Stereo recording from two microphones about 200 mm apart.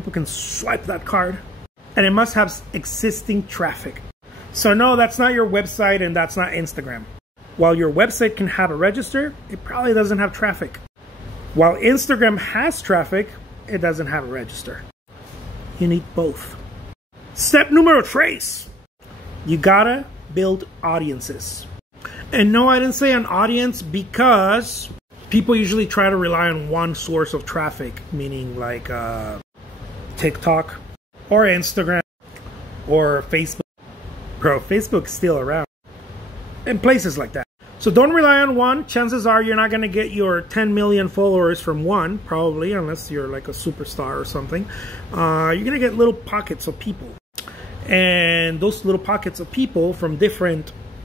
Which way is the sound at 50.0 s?
5° left (ahead or behind).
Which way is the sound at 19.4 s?
80° right.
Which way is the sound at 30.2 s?
60° right (ahead or behind).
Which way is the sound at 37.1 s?
Centre (ahead or behind).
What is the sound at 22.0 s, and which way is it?
Speech, 5° left (ahead or behind).